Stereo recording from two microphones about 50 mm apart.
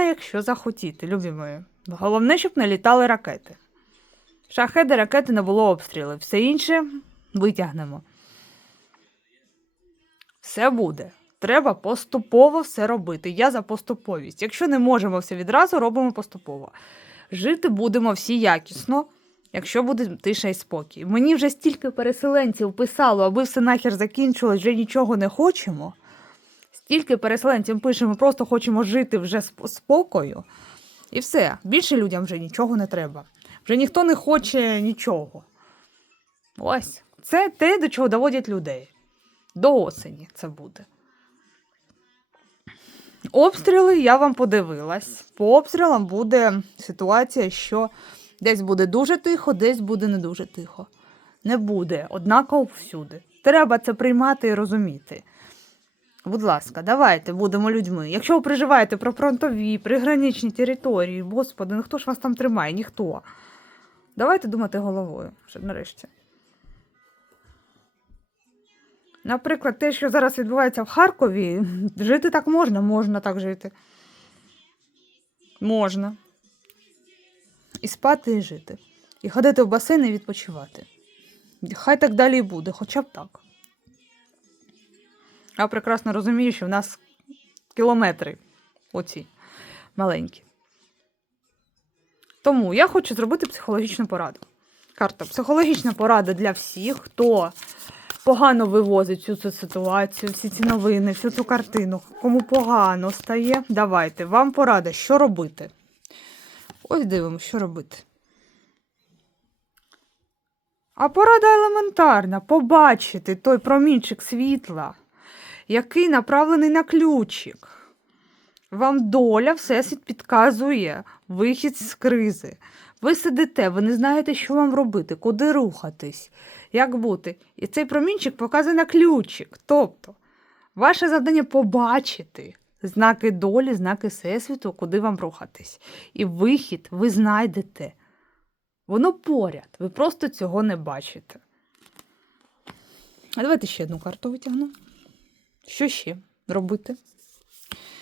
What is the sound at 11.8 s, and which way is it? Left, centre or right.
Speech, centre.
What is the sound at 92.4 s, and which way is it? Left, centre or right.
Speech, right.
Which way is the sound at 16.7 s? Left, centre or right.
Right.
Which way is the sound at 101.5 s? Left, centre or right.
Right.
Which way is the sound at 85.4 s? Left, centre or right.
Centre.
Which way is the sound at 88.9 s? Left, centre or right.
Right.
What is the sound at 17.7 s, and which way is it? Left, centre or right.
Speech, centre.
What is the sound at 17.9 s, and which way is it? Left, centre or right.
Speech, centre.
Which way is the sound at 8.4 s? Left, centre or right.
Right.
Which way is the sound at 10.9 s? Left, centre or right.
Right.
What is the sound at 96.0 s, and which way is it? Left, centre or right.
Speech, right.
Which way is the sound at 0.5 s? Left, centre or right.
Right.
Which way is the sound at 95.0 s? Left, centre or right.
Centre.